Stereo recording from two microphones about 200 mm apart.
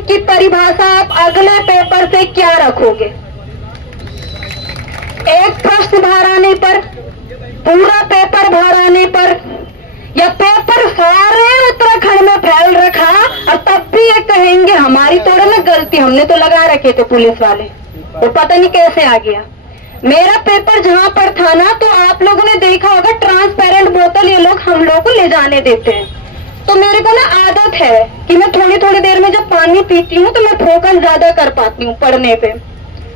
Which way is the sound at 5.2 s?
45° left (ahead or behind).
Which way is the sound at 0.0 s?
45° left (ahead or behind).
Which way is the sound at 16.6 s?
45° left (ahead or behind).